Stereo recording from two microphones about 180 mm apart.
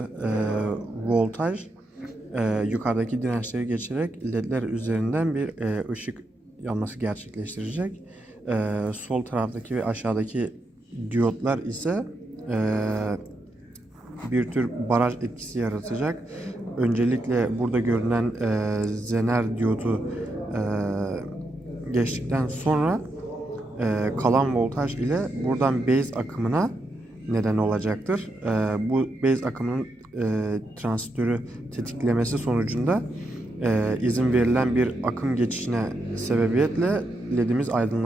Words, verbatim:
e, voltaj e, yukarıdaki dirençleri geçerek ledler üzerinden bir e, ışık yanması gerçekleştirecek. E, sol taraftaki ve aşağıdaki diyotlar ise e, bir tür baraj etkisi yaratacak. Öncelikle burada görünen e, Zener diyodu e, geçtikten sonra e, kalan voltaj ile buradan base akımına neden olacaktır. E, bu base akımının e, transistörü tetiklemesi sonucunda e, izin verilen bir akım geçişine sebebiyetle ledimiz aydınlanacak.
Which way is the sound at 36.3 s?
10° right (ahead or behind).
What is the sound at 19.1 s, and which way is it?
Speech, 15° right (ahead or behind).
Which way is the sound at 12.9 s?
15° right (ahead or behind).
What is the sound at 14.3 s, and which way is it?
Speech, 10° right (ahead or behind).